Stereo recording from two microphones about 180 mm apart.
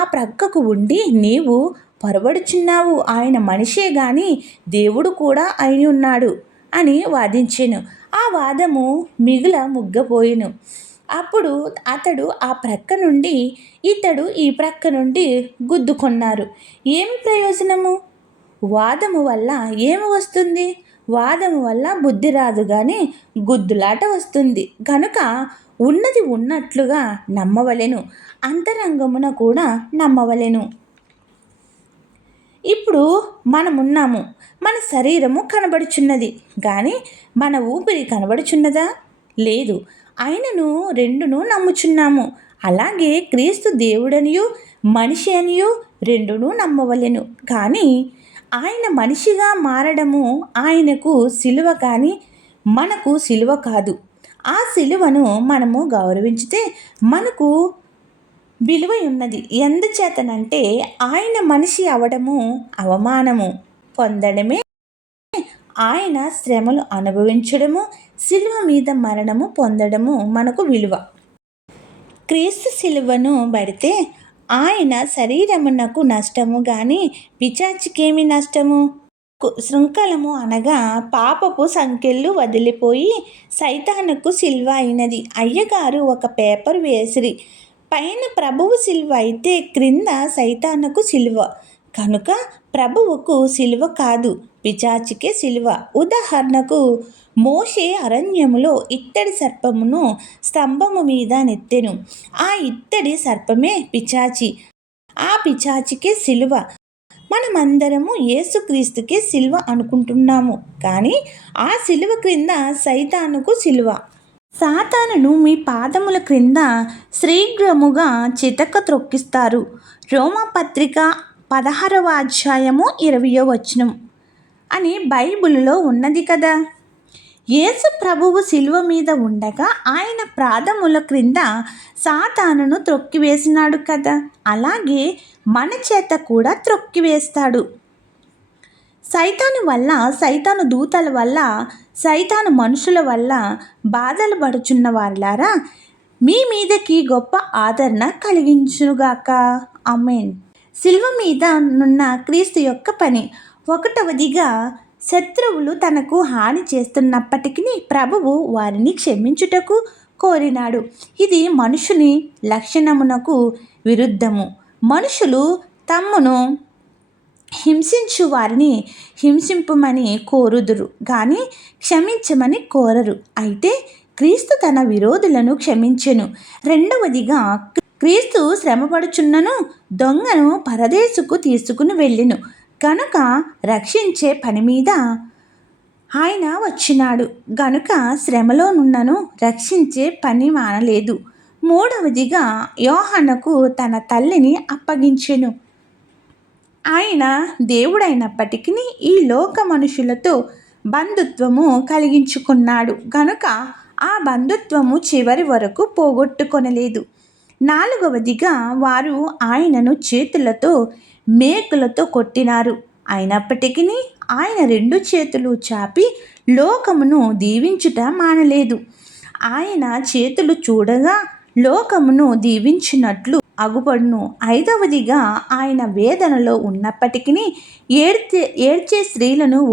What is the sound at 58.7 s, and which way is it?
A woman's voice, 30° right (ahead or behind).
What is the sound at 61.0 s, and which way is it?
A woman's voice, 20° right (ahead or behind).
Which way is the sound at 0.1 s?
20° right (ahead or behind).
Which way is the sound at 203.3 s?
60° right (ahead or behind).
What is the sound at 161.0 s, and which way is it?
A woman's voice, 5° right (ahead or behind).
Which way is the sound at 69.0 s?
25° right (ahead or behind).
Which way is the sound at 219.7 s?
15° left (ahead or behind).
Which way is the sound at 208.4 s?
10° left (ahead or behind).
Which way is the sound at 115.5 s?
10° right (ahead or behind).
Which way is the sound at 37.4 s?
30° right (ahead or behind).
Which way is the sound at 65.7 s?
35° right (ahead or behind).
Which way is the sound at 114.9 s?
10° right (ahead or behind).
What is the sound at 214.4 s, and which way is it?
A woman's voice, 5° right (ahead or behind).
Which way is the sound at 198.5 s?
Centre (ahead or behind).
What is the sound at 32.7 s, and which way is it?
A woman's voice, 15° right (ahead or behind).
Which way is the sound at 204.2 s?
5° right (ahead or behind).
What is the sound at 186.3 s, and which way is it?
A woman's voice, centre (ahead or behind).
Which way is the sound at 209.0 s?
5° right (ahead or behind).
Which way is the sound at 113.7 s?
30° right (ahead or behind).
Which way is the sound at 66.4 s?
20° right (ahead or behind).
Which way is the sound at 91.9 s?
45° right (ahead or behind).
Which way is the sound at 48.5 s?
20° right (ahead or behind).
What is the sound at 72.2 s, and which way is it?
A woman's voice, 50° right (ahead or behind).